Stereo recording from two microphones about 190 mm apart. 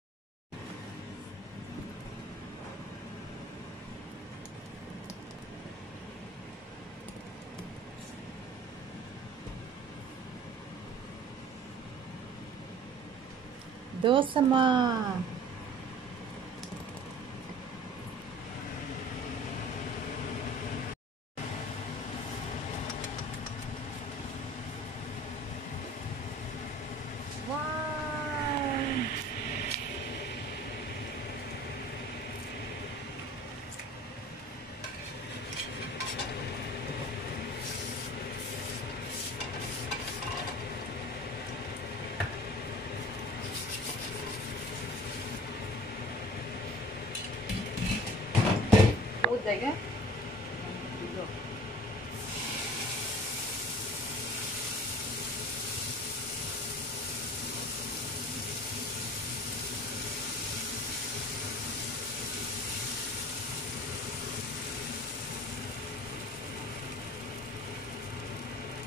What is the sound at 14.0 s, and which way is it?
Speech, 25° right (ahead or behind).